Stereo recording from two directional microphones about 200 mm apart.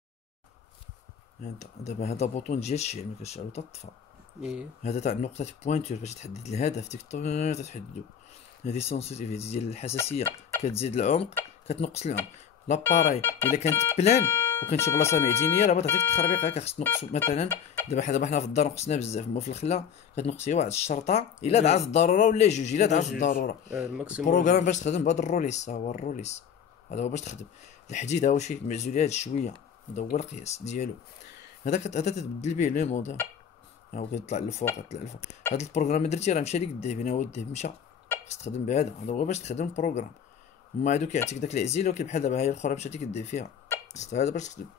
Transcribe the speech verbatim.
هذا دابا هذا بوطون ديال الشعل ملي كتشعلو تطفى. ايه هذا تاع نقطه بوينتور باش تحدد الهدف ديك الطون تحددو. هذه سونسيتيفيتي ديال الحساسيه كتزيد العمق كتنقص العمق. لاباراي الا كانت بلان وكان شي بلاصه معدنيه راه تعطيك التخربيق هكا خصك تنقص. مثلا دابا دابا حنا في الدار نقصنا بزاف، اما في الخلا كتنقص واحد الشرطه الا دعات الضروره ولا جوج الا دعات الضروره. البروغرام باش تخدم بهذا الروليس هو الروليس هذا هو باش تخدم. الحديد هو شي معزوليات شويه هذا هو القياس ديالو. هذا هذا تتبدل به لي مود ها هو كيطلع للفوق يطلع للفوق. هذا البروغرام درتي راه مشى ليك الذهب هنا هو الذهب مشى خصك تخدم بهذا. هذا هو باش تخدم البروغرام. اما هادو كيعطيك داك العزيله ولكن بحال دابا هي الاخرى مشات ليك الذهب فيها. هذا باش تخدم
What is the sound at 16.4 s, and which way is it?
Speech, 30° left (ahead or behind).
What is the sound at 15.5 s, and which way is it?
Speech, 30° left (ahead or behind).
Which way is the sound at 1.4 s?
35° left (ahead or behind).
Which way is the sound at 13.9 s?
35° left (ahead or behind).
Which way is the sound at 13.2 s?
10° left (ahead or behind).